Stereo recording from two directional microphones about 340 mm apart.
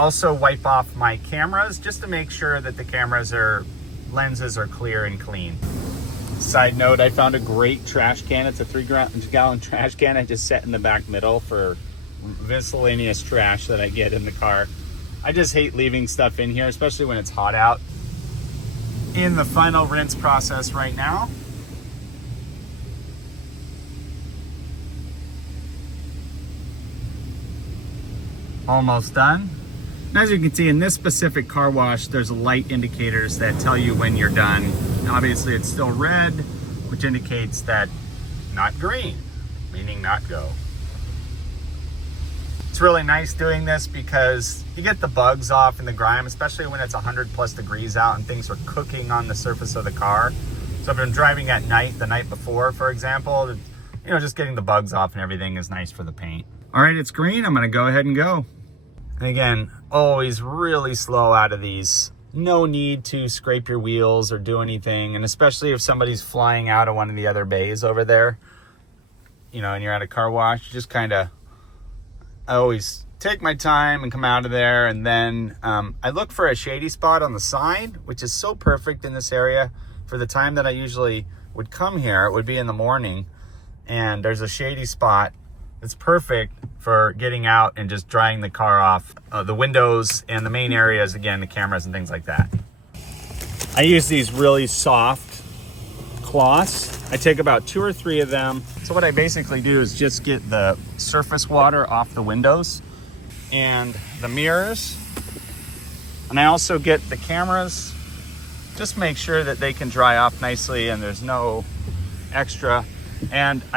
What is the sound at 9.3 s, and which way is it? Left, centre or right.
Speech, centre.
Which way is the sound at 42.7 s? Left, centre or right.
Centre.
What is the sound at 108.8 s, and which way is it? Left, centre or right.
Speech, centre.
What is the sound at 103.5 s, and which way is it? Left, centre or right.
Speech, centre.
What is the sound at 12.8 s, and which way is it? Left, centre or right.
Speech, left.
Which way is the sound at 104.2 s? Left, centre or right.
Centre.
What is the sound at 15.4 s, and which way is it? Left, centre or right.
Speech, centre.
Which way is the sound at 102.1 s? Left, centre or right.
Right.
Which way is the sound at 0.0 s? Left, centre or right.
Centre.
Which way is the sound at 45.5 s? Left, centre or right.
Centre.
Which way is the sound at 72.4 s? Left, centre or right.
Centre.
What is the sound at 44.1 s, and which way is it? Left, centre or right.
Speech, centre.